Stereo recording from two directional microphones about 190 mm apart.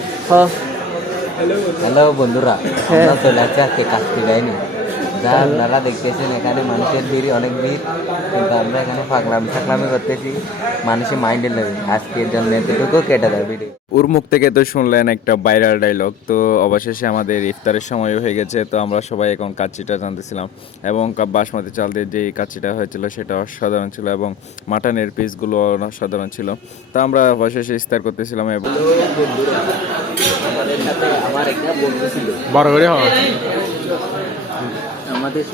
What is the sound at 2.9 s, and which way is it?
A man's voice, 10° right (ahead or behind).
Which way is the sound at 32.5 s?
Centre (ahead or behind).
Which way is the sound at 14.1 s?
50° left (ahead or behind).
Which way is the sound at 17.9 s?
40° left (ahead or behind).